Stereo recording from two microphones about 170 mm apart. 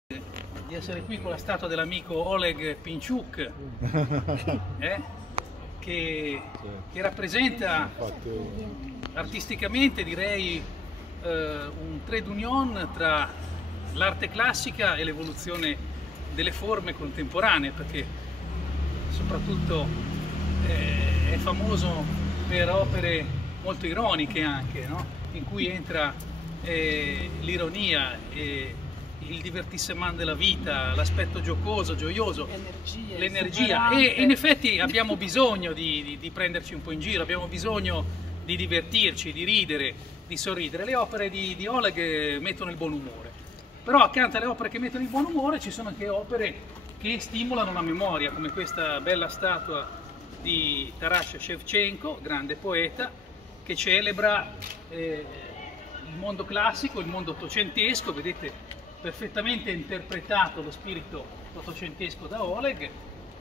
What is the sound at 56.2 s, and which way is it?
Speech, 5° left (ahead or behind).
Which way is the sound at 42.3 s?
5° left (ahead or behind).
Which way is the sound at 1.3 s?
Centre (ahead or behind).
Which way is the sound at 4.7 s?
5° left (ahead or behind).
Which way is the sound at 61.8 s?
5° left (ahead or behind).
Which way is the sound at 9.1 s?
Centre (ahead or behind).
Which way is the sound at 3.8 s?
50° right (ahead or behind).